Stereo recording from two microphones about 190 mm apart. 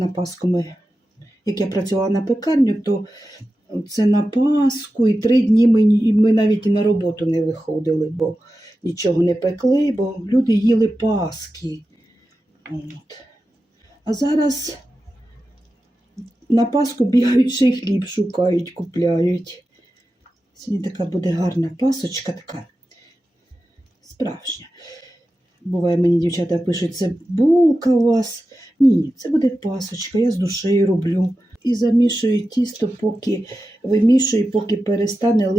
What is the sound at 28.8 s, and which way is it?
Speech, centre (ahead or behind).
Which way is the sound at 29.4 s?
20° left (ahead or behind).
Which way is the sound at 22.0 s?
20° right (ahead or behind).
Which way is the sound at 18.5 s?
20° left (ahead or behind).